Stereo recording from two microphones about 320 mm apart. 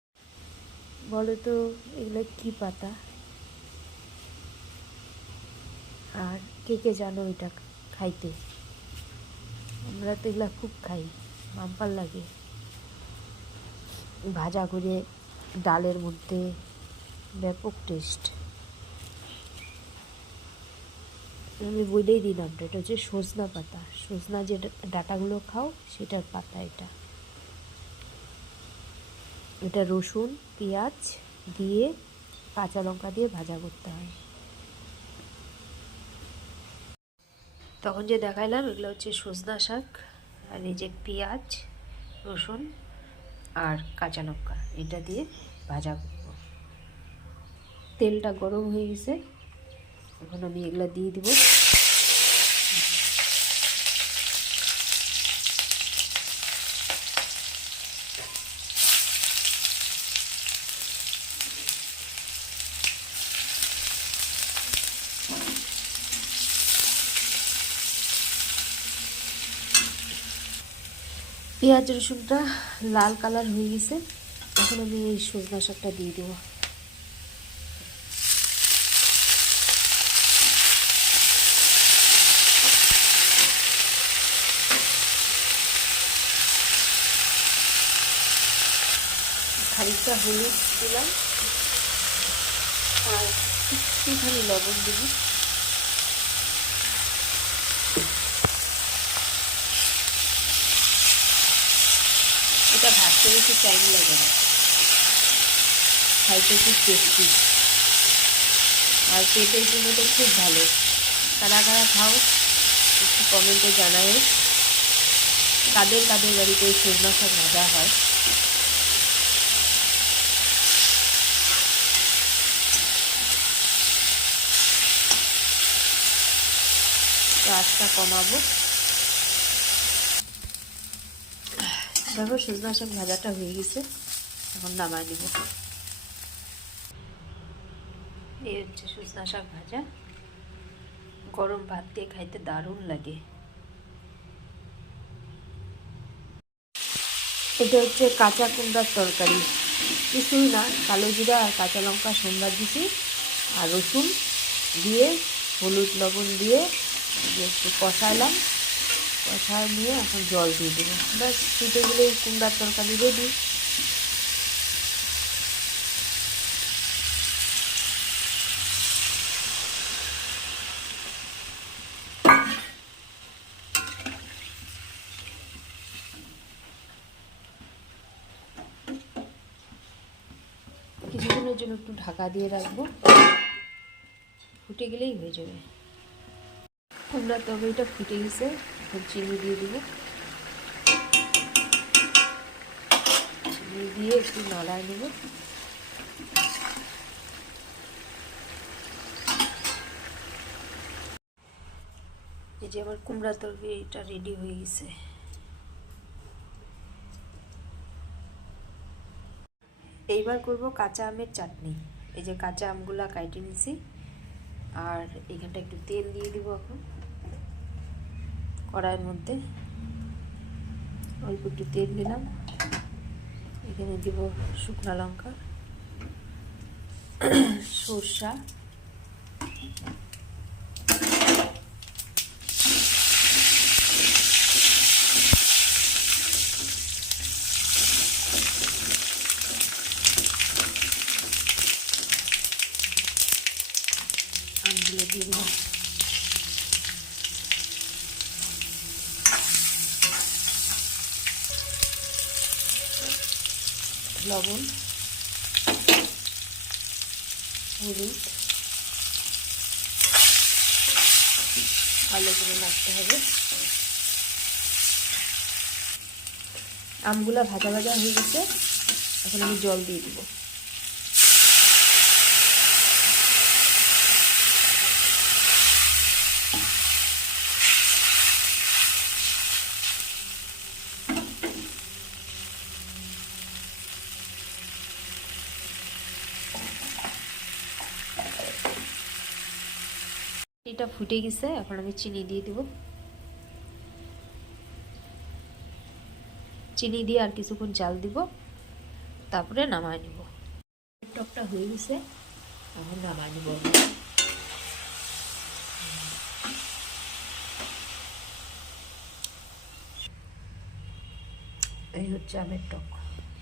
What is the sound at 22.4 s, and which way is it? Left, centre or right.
Speech, centre.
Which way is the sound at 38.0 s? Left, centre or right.
Centre.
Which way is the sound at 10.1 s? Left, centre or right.
Centre.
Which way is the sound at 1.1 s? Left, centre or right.
Centre.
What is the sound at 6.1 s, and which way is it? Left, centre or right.
Speech, centre.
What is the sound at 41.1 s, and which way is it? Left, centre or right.
A woman's voice, centre.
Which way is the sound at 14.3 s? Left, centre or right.
Centre.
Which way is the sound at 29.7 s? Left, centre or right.
Centre.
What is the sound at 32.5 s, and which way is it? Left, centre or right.
Speech, centre.